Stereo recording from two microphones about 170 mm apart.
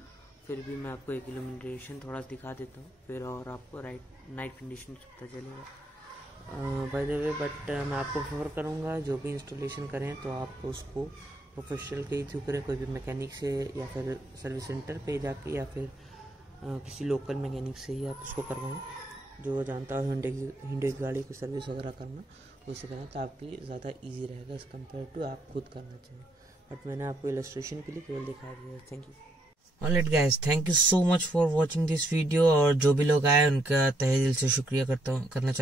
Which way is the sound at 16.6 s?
5° right (ahead or behind).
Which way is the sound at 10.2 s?
25° right (ahead or behind).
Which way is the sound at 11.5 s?
10° right (ahead or behind).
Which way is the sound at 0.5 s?
10° left (ahead or behind).